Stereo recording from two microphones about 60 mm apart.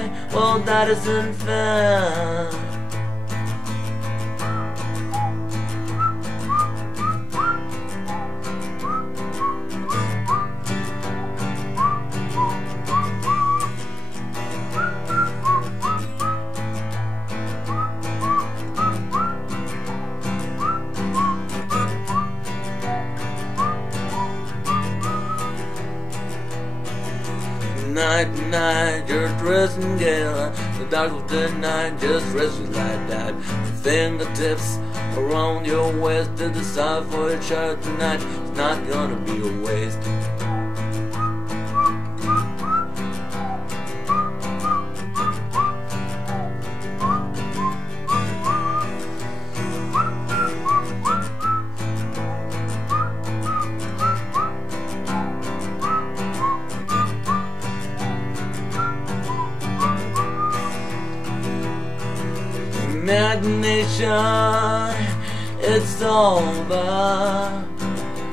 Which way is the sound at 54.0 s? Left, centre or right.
Centre.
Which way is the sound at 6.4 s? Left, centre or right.
Centre.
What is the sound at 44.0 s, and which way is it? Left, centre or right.
Music, centre.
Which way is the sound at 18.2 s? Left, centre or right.
Centre.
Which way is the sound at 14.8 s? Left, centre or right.
Centre.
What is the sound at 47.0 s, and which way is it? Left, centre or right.
Whistling, centre.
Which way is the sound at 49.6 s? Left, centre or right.
Centre.